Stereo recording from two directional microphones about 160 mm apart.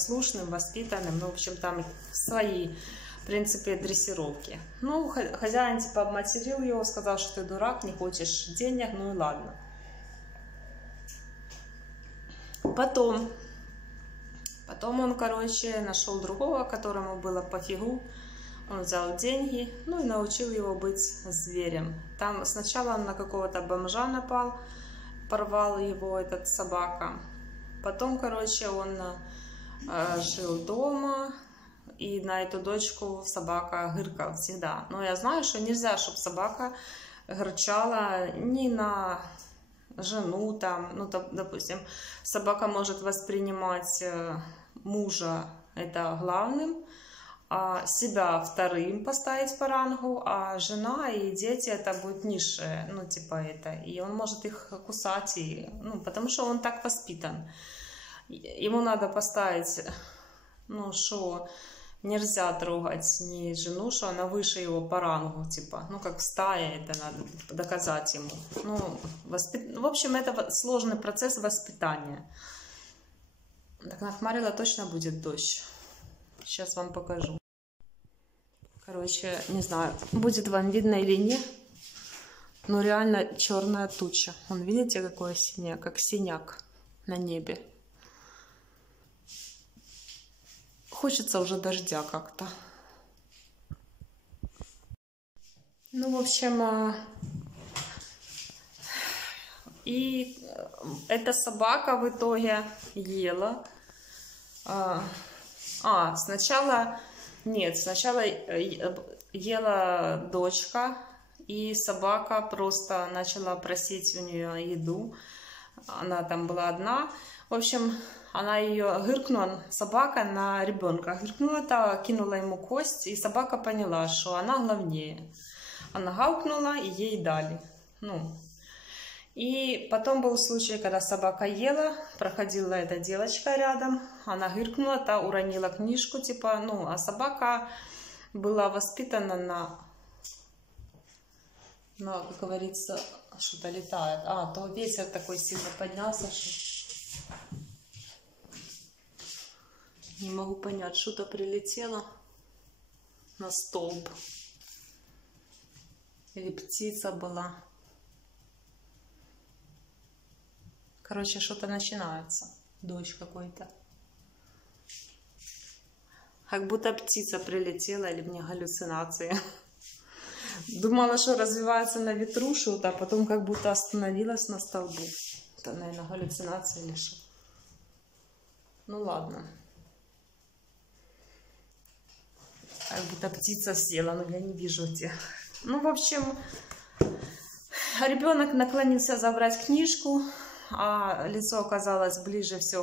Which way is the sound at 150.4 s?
20° right (ahead or behind).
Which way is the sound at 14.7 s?
5° right (ahead or behind).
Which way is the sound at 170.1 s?
5° right (ahead or behind).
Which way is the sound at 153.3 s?
15° right (ahead or behind).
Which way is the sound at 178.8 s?
15° right (ahead or behind).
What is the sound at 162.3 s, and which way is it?
Speech, 25° right (ahead or behind).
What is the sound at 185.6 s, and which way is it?
Speech, centre (ahead or behind).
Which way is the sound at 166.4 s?
Centre (ahead or behind).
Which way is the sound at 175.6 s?
20° right (ahead or behind).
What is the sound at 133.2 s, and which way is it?
Speech, 20° right (ahead or behind).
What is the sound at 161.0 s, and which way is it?
Speech, 10° right (ahead or behind).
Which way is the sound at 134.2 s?
10° right (ahead or behind).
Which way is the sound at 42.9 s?
Centre (ahead or behind).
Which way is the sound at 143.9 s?
Centre (ahead or behind).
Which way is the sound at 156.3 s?
20° right (ahead or behind).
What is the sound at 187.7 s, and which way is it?
Speech, 5° right (ahead or behind).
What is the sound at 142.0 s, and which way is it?
Speech, 25° right (ahead or behind).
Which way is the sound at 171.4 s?
Centre (ahead or behind).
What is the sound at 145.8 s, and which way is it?
A woman's voice, 20° right (ahead or behind).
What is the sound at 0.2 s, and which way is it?
A woman's voice, 5° right (ahead or behind).